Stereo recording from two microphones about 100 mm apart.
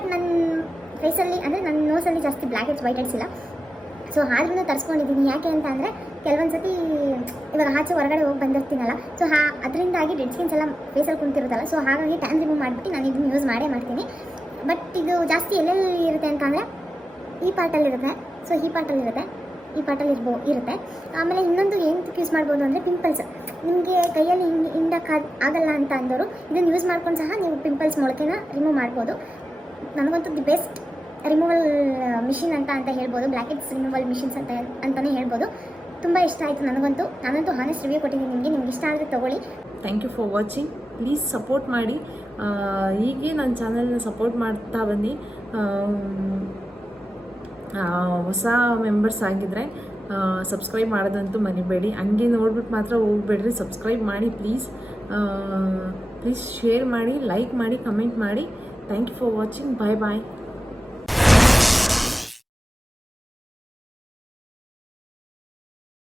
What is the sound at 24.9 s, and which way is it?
A woman's voice, 15° right (ahead or behind).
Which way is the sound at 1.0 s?
15° right (ahead or behind).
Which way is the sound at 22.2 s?
15° right (ahead or behind).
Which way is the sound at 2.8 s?
15° right (ahead or behind).